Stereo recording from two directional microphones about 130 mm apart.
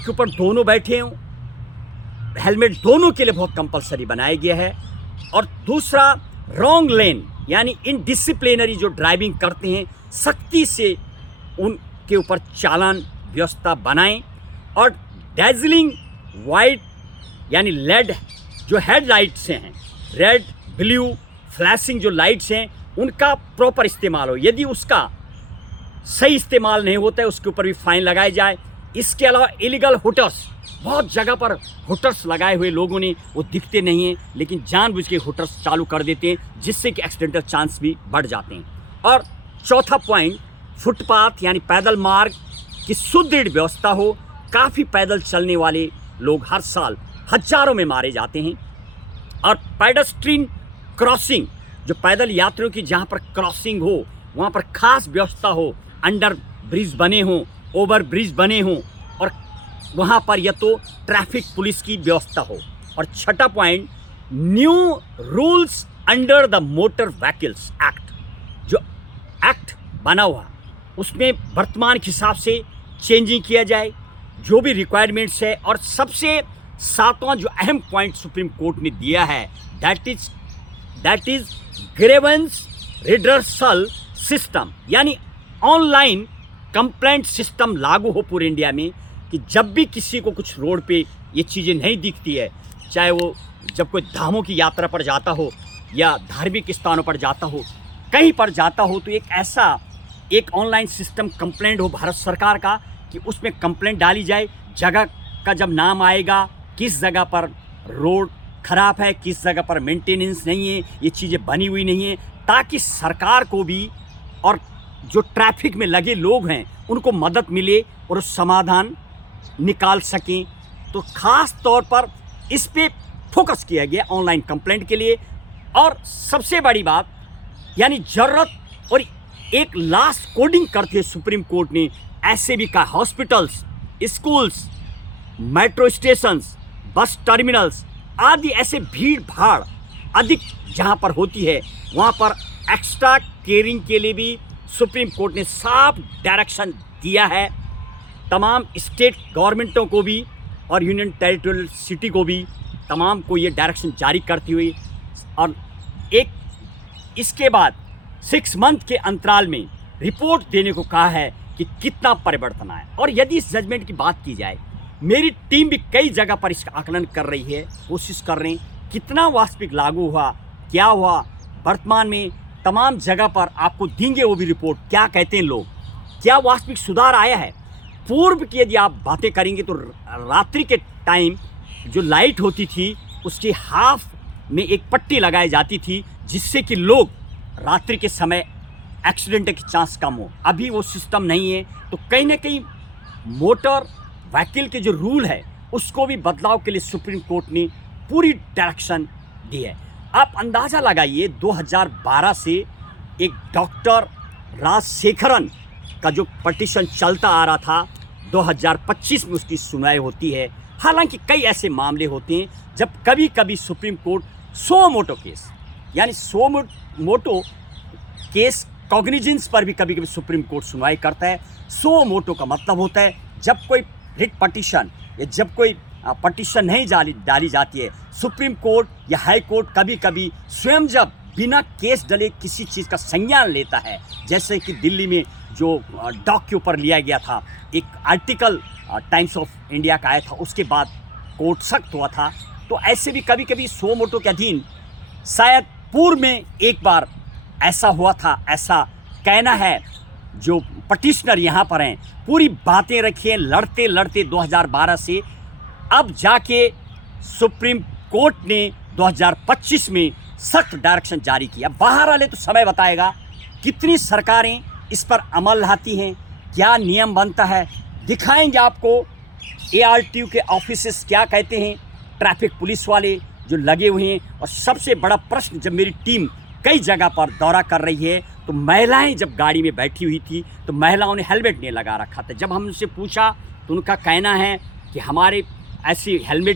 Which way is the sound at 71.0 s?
10° right (ahead or behind).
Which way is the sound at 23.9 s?
15° right (ahead or behind).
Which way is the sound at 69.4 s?
15° right (ahead or behind).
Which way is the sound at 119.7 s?
15° right (ahead or behind).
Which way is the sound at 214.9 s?
25° right (ahead or behind).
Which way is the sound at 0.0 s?
15° right (ahead or behind).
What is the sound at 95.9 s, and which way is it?
Speech, 10° right (ahead or behind).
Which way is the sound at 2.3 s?
15° right (ahead or behind).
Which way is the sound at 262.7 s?
25° right (ahead or behind).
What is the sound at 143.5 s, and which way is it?
A man's voice, 10° right (ahead or behind).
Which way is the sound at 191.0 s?
15° right (ahead or behind).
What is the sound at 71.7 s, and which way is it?
Speech, 10° right (ahead or behind).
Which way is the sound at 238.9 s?
20° right (ahead or behind).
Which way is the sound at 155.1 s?
15° right (ahead or behind).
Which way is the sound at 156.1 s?
10° right (ahead or behind).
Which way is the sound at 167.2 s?
15° right (ahead or behind).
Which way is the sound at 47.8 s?
20° right (ahead or behind).